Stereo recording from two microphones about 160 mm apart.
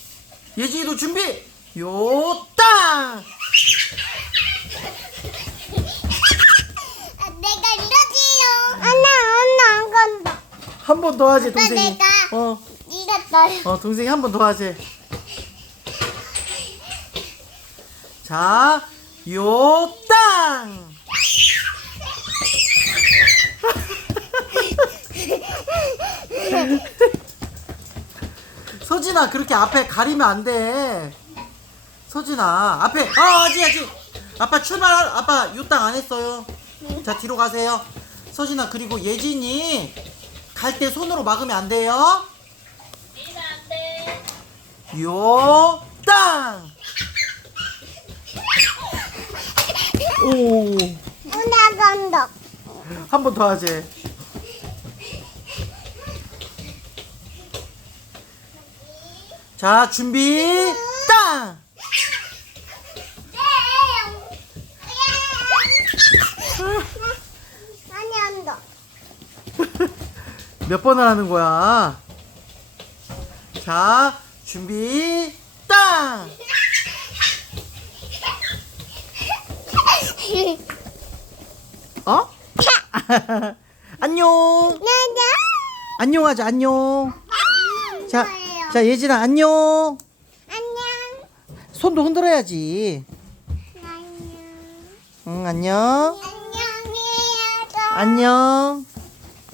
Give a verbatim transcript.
예진이도 준비! 요따! 내가 이러지요. 하나, 하나 안 간다. 한 번 더 하지, 동생이. 내가 어. 이겼어요. 어, 동생이 한 번 더 하지. 자, 요땅! 서진아, 그렇게 앞에 가리면 안 돼. 서진아, 앞에. 아, 아직, 아직. 아빠 출발, 아빠 요땅 안 했어요. 응. 자, 뒤로 가세요. 서진아, 그리고 예진이 갈 때 손으로 막으면 안 돼요. 밀면 안 돼. 요땅! 오. 올라간다. 한 번 더 하지. 자, 준비, 땅! 많이 한다. 몇 번을 하는 거야? 자, 준비, 땅! 어? 안녕. 안녕하자. 안녕. 자, 자 예진아 안녕. 안녕. 손도 흔들어야지. 안녕. 응 안녕. 안녕해요. 안녕.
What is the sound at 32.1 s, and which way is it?
Speech, 15° left (ahead or behind).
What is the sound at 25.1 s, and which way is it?
Laughter, 60° left (ahead or behind).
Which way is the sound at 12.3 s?
20° left (ahead or behind).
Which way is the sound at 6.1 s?
20° left (ahead or behind).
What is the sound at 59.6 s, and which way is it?
A woman's voice, 15° left (ahead or behind).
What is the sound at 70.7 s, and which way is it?
Speech, 15° left (ahead or behind).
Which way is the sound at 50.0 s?
75° left (ahead or behind).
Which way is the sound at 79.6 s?
15° left (ahead or behind).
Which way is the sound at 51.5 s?
15° left (ahead or behind).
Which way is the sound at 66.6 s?
10° left (ahead or behind).